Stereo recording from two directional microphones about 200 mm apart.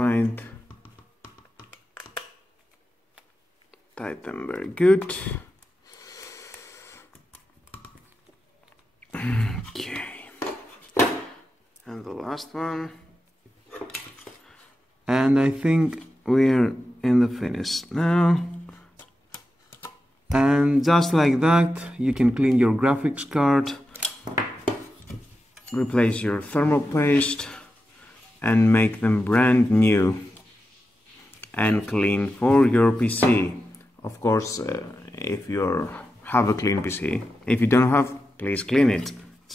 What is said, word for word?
Right. Tighten, very good. Okay. And the last one. And I think we're in the finish now. And just like that, you can clean your graphics card, replace your thermal paste, and make them brand new and clean for your P C. Of course, uh, if you have a clean P C. If you don't have, please clean it.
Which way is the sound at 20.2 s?
5° right (ahead or behind).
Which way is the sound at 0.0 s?
10° left (ahead or behind).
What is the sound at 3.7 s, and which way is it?
Speech, 5° left (ahead or behind).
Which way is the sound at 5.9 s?
15° left (ahead or behind).